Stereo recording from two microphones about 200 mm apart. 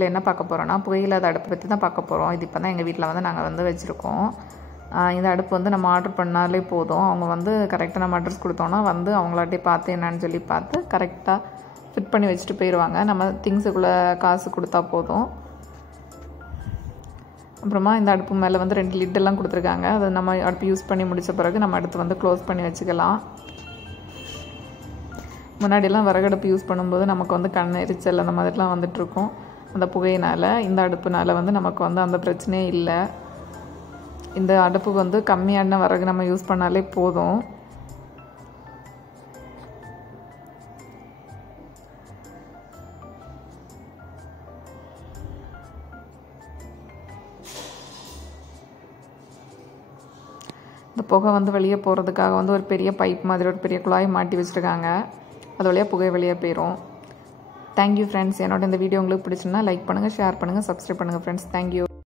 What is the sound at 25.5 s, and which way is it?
A woman's voice, 15° left (ahead or behind).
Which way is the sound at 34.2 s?
15° left (ahead or behind).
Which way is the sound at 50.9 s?
15° left (ahead or behind).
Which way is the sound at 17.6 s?
15° left (ahead or behind).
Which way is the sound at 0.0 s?
10° left (ahead or behind).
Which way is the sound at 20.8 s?
15° left (ahead or behind).